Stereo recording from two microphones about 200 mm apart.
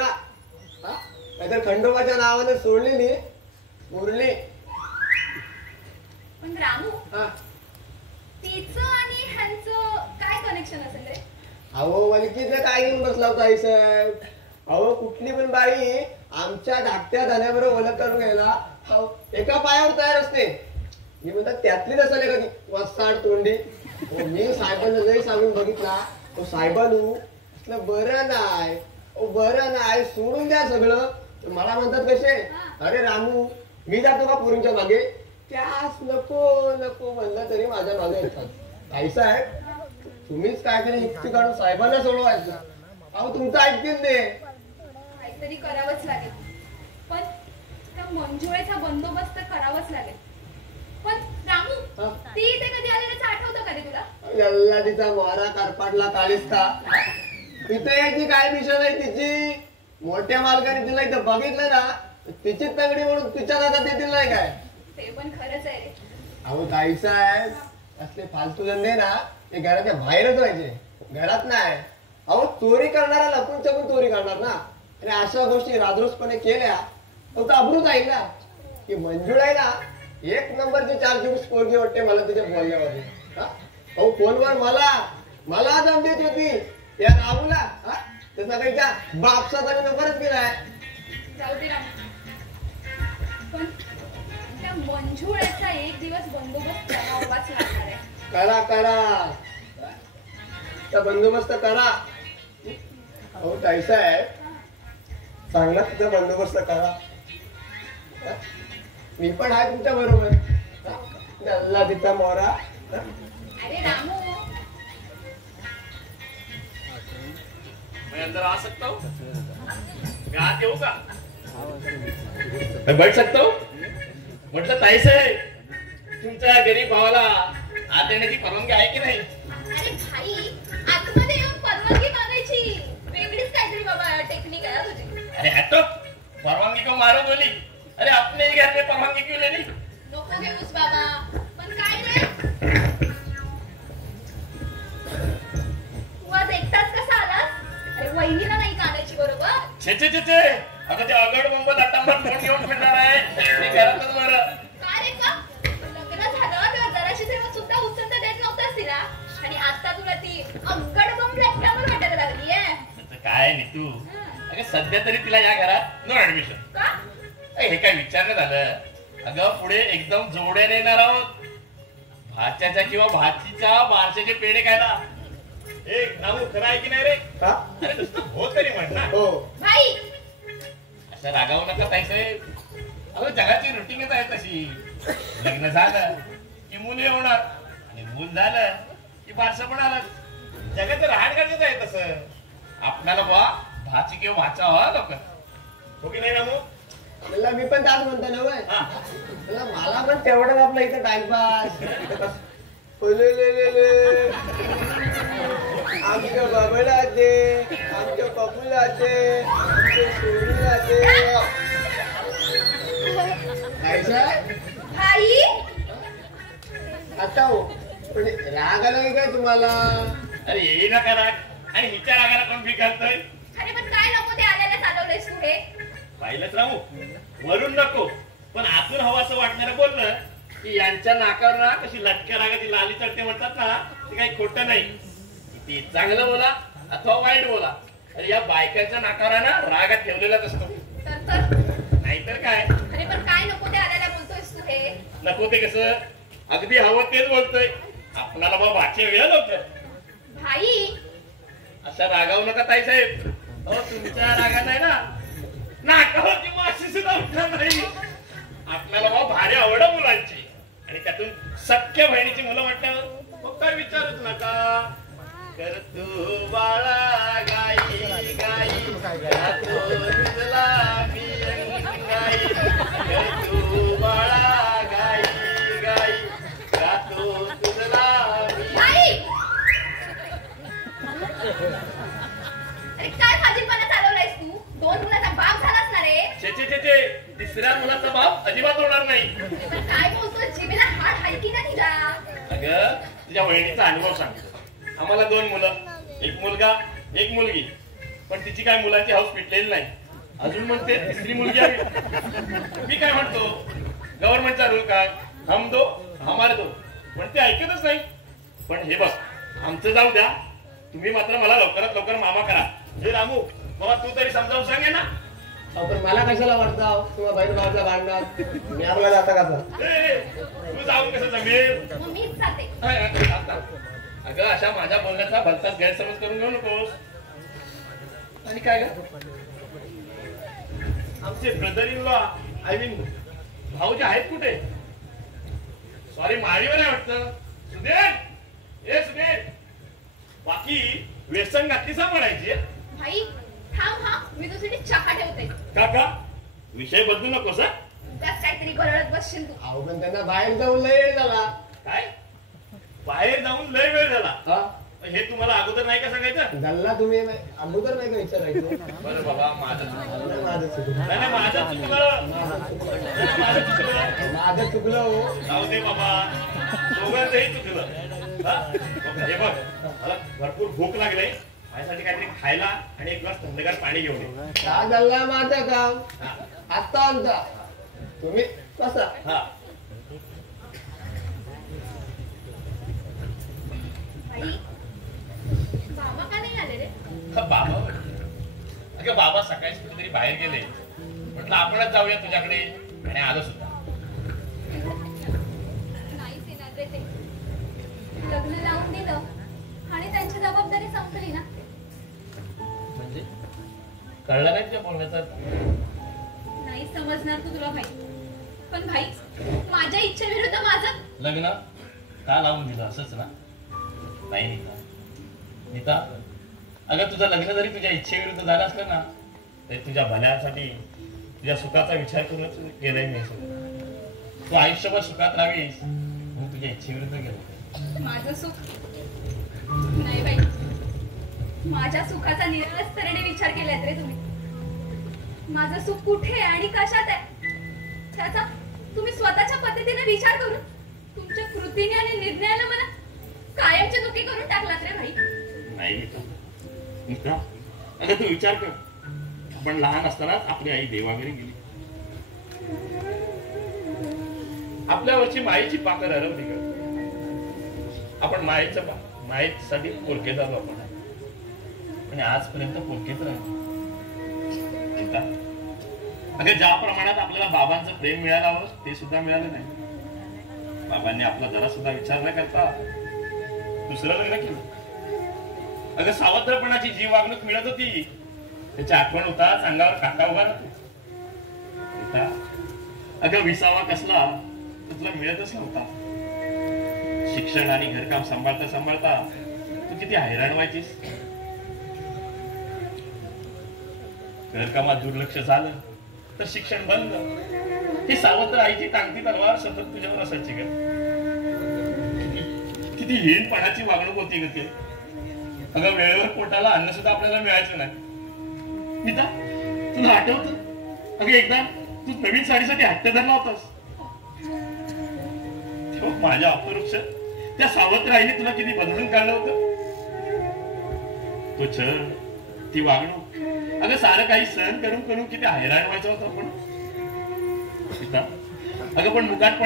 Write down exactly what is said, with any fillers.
नाहीतर खंडोबाच्या नावाने सोडलेली मुरली. पण रामू तिचं आणि ह्यांचं काय कनेक्शन असेल रे? अहो वलकीचं काय घेऊन बसला होता आई साहेब? अहो कुठली पण बाई आमच्या धाकट्या धान्याबरोबर ओळख करून घ्यायला एका पायावर तयार असते. मी म्हणतात त्यातलीच असेल एखादी वसाड तोंडी. मी साहेबांना जरी सांगून बघितला तो साहेबानू बरं नाही बरं नाही सोडून द्या सगळं. मला म्हणतात कसे, अरे रामू मी जातो का पोरींच्या मागे? त्यास नको नको म्हणलं तरी माझ्या मागे येतात. आई साहेब तुम्हीच काहीतरी युक्ती काढून साहेबांना सोडवायचं. अहो तुमचं ऐकतील ते. काहीतरी करावंच लागेल. पण त्या मंजुळेचा बंदोबस्त करावाच लागेल. पण रामू ती इथे कधी आलेल्याचं आठवतं का रे तुला? यल्ला तिचा मोहरा कारपाटला काळीस का तिथे यायची काय मिशन आहे तिची? मोठ्या मालकाने तिला इथं बघितलं ना तिची तगडी म्हणून तिच्या हातात येतील नाही काय? ते पण खरंच आहे रे. अहो ताई साहेब असले फालतू धंदे ना ते घराच्या बाहेरच व्हायचे, घरात नाही. अहो चोरी करणारा लपून छपून चोरी करणार ना. आणि अशा गोष्टी राजरोसपणे केल्या तर अब्रू जाईल ना. की मंजूळ आहे ना एक नंबरची चार दिवस पोरगी वाटते मला तिच्या बोलण्यामध्ये. अहो फोनवर मला मला जम देत होती या रामूला ते सगळ्याच्या बापसाचा नंबरच केलाय. जाऊ दे राम. पण त्या मंजुळेचा एक दिवस बंदोबस्त करावाच लागणार आहे. करा करा त्या बंदोबस्त करा. अहो ताई साहेब चांगला तिचा बंदोबस्त करा. मी पण आहे तुमच्या बरोबर. अल्ला तिचा मोहरा. अरे रामू मैं अंदर आ सकता हूँ? मैं आके होगा? मैं बैठ सकता हूँ? म्हटलं ताई साहेब तुमच्या गरीब भावाला आत येण्याची परवानगी आहे की नाही? अरे भाई आतमध्ये येऊन परवानगी मागायची वेगळीच काहीतरी बाबा टेक्निक आहे तुझी. अरे हटो परवानगी को मारो बोली. अरे अपने ही घर में परवानगी क्यों लेनी? नको घेऊस बाबा. पण काय रे तू आज एकटाच कसा आलास? अरे वहिनीला नाही काढायची बरोबर? छे छे छे आता ते अगड बंब लटांबर फोन घेऊन फिरणार आहे मी घरातच मर. का रे का लग्न झालं तेव्हा जराशी सेवा सुद्धा उचलता देत नव्हतास तिला आणि आता तुला ती अगड बंब लटांबर वाटायला लागली आहे. काय नाही तू अगं सध्या तरी तिला या घरात नो ऍडमिशन. का हे काय विचारणं झालं? अगं पुढे एकदम जोड्याने येणार आहोत भाच्याच्या किंवा भाचीच्या बारशाचे पेढे खायला. एक नामू खरं आहे की नाही रे? का अरे नुसतं हो तरी म्हण ना. हो भाई असं रागावू नका ताई साहेब. अगं जगाची रुटीनच आहे तशी. लग्न झालं की मुलं होणार आणि मूल झालं की बारसं पण आलं. जगाचं राहण गरजेचं आहे तसं. आपल्याला बा भाची किंवा भाचा व्हा लवकर हो की नाही रामू? मला मी पण त्याच म्हणतो ना वय मला पण तेवढंच आपलं इथं टाइमपास. आमच्या बाबाला आते आमच्या पप्पूला आते आमच्या सोनीला आते. भाई आता हो पण राग आला काय तुम्हाला? अरे येई नका राग आणि हिच्या रागाला कोण बिघडतोय? अरे पण काय नको ते आल्याला चालवलंयस तू हे? पाहिलंच रामू वरून नको पण आतून हवं असं वाटणारं बोललं की यांच्या नाकावर ना कशी लटक्या रागाची लाली चढते म्हणतात ना ते काही खोटं नाही. किती चांगलं बोला अथवा वाईट बोला अरे या बायकांच्या नाकावर ना रागात ठेवलेलाच असतो. नाहीतर काय? अरे पण काय नको ते आल्याला बोलतोयस तू हे? नको ते कसं अगदी हवं तेच बोलतोय. आपल्याला बा भाचे वेळ होतं भाई. अशा रागावू नका ताई साहेब. अहो तुमच्या रागात आहे ना नाकावरची माशी सुद्धा उठणार नाही. आपल्याला बा भारी आवड मुलांची आणि त्यातून सख्या बहिणीची मुलं म्हटल्यावर मग काय विचारूच नका. करतू बाळा गाई गाई करतू तुझला मी गाई करतू बाळा गाई गाई करतू तुझला मी अरे काय फाजीलपणा चालवलायस तू? दोन मुलाचा बाप झालास ना रे? छे छे छे तिसऱ्या मुलाचा बाप अजिबात होणार नाही. पण काय बोलतोय? जिभेला हाड आहे की नाही तुझ्या? अगं तुझ्या वहिनीचा अनुभव सांगतो. आम्हाला दोन मुलं, एक मुलगा एक मुलगी, पण तिची काय मुलांची हौस मिटलेली नाही. अजून म्हणते तिसरी मुलगी आहे. मी काय म्हणतो, गव्हर्नमेंटचा रूल काय, हम दो हमारे दो, पण ते ऐकतच नाही. पण हे बस आमचं जाऊ द्या, तुम्ही मात्र मला लवकरात लवकर मामा करा. हे रामू बाबा तू तरी समजावून सांगे ना. पण मला कशाला वाटतं तुम्हाला बहीण भावाच्या भांडणात मी आपल्याला आता कसं तू जाऊन कसं जमेल? मीच जाते. अगं अशा माझ्या बोलण्याचा भलताच गैरसमज करून घेऊ नकोस. आणि काय ग आमचे brother in law I mean भाऊजी आहेत कुठे? सॉरी माळीवर आहे वाटतं. सुधीर ए सुधीर बाकी व्यसन घातली सा म्हणायची. भाई थांब हा मी तुझ्यासाठी चहा ठेवते. काका विषय बदलू नकोस. उगाच काहीतरी बरळत बसशील तू. अहो पण त्यांना बाहेर जाऊन लय वेळ झाला. काय बाहेर जाऊन लय वेळ झाला? हे तुम्हाला अगोदर नाही का सांगायचं? झाला तुम्ही अगोदर नाही का विचारायचं? बरं बाबा माझं चुकलं. माझं चुकलं नाही माझं चुकलं माझं चुकलं माझं चुकलं हो. जाऊ दे बाबा दोघांचंही चुकलं. हे बघ मला भरपूर भूक लागली, माझ्यासाठी काहीतरी खायला आणि एक ग्लास थंडगार पाणी घेऊन ये. का झालं माझं काम आता आमचा तुम्ही कसा? हा बाबा का नाही आले रे? बाबा अगं बाबा सकाळी कुठेतरी बाहेर गेले. म्हटलं आपणच जाऊया तुझ्याकडे आणि आलो सुद्धा. नाहीच येणार रे ते. लग्न लावून दिलं आणि त्यांची जबाबदारी संपली ना. म्हणजे कळलं नाही तुझ्या बोलण्याचा? नाही समजणार तू तुला भाई. पण भाई माझ्या इच्छेविरुद्ध माझं लग्न का लावून दिलं असंच ना? नाही नीता नीता अगं तुझं लग्न जरी तुझ्या इच्छेविरुद्ध झालं असलं ना तरी तुझ्या भल्यासाठी तुझ्या सुखाचा विचार करूनच केलंय मी सगळं. तू आयुष्यभर सुखात राहावीस म्हणून तुझ्या इच्छेविरुद्ध गेलो. माझं सुख नाही बाई, माझ्या सुखाचा निराळच तऱ्हेने विचार केलात रे तुम्ही. माझं सुख कुठे आणि कशात आहे त्याचा तुम्ही स्वतःच्या पद्धतीने विचार करून तुमच्या कृतीने आणि निर्णयाला मला कायमची दुखी करून टाकलात रे भाई. नाही नीता अगं तू विचार कर, आपण लहान असतानाच आपली आई देवाघरी गेली. आपल्यावरची मायेची पाकर हरवली ग. आपण मायेच्या मायेसाठी पोरके झालो आपण आणि आजपर्यंत पोरकेच राहिलो. अगं ज्या प्रमाणात आपल्याला बाबांचं प्रेम मिळालं ते सुद्धा मिळालं नाही. बाबांनी आपला जरा सुद्धा विचार न करता दुसरं लग्न केलं. अगं सावत्रपणाची जी वागणूक मिळत होती त्याची आठवण होता अंगावर काटा उभा राहतो. अगं विसावा कसला तुला मिळतच नव्हता. शिक्षण आणि घरकाम सांभाळता सांभाळता तू किती हैराण व्हायचीस. घरकामात दुर्लक्ष झालं तर शिक्षण बंद. ही सावत्र आईची टांगती तलवार सतत तुझ्यावर असायची का? किती हीनपणाची वागणूक होती ग ते. अगं वेळेवर पोटाला अन्न सुद्धा आपल्याला मिळायचं नाही. नीता तुला आठवत अगं एकदा तू नवीन साडीसाठी हट्ट धरला होतास तेव्हा माझ्या अपरोक्ष त्या सावत्र आईने तुला किती बदलून काढलं होतं. तो छळ ती वागणूक अगं सारं काही सहन करून करून किती हैराण व्हायचं होतं आपण. अगं पण मुखात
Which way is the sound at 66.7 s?
55° right (ahead or behind).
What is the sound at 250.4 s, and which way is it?
Speech, 55° right (ahead or behind).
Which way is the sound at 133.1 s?
55° right (ahead or behind).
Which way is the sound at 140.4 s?
55° right (ahead or behind).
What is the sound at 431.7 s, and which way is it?
A man's voice, 55° right (ahead or behind).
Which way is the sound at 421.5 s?
55° right (ahead or behind).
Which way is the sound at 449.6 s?
55° right (ahead or behind).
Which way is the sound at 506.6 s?
55° right (ahead or behind).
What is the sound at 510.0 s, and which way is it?
A woman's voice, 55° right (ahead or behind).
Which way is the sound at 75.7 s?
55° right (ahead or behind).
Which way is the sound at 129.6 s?
55° right (ahead or behind).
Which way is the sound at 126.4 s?
55° right (ahead or behind).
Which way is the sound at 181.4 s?
55° right (ahead or behind).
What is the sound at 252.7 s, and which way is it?
Speech, 55° right (ahead or behind).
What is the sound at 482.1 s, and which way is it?
A man's voice, 60° right (ahead or behind).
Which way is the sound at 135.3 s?
55° right (ahead or behind).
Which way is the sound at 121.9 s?
55° right (ahead or behind).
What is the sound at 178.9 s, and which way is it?
A man's voice, 55° right (ahead or behind).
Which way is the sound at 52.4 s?
60° right (ahead or behind).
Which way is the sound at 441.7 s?
55° right (ahead or behind).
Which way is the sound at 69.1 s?
55° right (ahead or behind).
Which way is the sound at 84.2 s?
55° right (ahead or behind).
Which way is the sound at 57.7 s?
55° right (ahead or behind).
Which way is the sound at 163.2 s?
55° right (ahead or behind).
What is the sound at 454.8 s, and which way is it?
A man's voice, 55° right (ahead or behind).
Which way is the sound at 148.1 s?
55° right (ahead or behind).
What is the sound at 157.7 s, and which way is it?
Music, 55° right (ahead or behind).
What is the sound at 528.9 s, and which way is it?
A woman's voice, 55° right (ahead or behind).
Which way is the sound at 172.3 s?
55° right (ahead or behind).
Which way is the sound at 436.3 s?
55° right (ahead or behind).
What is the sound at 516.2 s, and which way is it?
A woman's voice, 55° right (ahead or behind).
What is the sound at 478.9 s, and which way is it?
A man's voice, 55° right (ahead or behind).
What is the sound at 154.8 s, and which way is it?
Children playing, 55° right (ahead or behind).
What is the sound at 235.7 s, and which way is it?
Speech, 55° right (ahead or behind).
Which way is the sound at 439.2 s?
60° right (ahead or behind).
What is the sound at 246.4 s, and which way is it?
Speech, 55° right (ahead or behind).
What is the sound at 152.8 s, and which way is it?
Music, 55° right (ahead or behind).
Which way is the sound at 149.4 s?
55° right (ahead or behind).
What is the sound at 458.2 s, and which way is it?
A man's voice, 55° right (ahead or behind).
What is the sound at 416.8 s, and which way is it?
A man's voice, 55° right (ahead or behind).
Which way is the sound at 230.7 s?
55° right (ahead or behind).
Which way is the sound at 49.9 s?
60° right (ahead or behind).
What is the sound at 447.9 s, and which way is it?
A man's voice, 55° right (ahead or behind).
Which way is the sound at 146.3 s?
55° right (ahead or behind).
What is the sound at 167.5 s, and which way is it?
A man's voice, 55° right (ahead or behind).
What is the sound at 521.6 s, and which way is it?
A woman's voice, 55° right (ahead or behind).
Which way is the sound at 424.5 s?
55° right (ahead or behind).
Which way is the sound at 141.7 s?
55° right (ahead or behind).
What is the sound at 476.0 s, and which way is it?
A man's voice, 55° right (ahead or behind).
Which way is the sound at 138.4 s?
55° right (ahead or behind).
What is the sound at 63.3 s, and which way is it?
A man's voice, 55° right (ahead or behind).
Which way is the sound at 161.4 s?
55° right (ahead or behind).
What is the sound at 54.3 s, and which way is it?
A man's voice, 55° right (ahead or behind).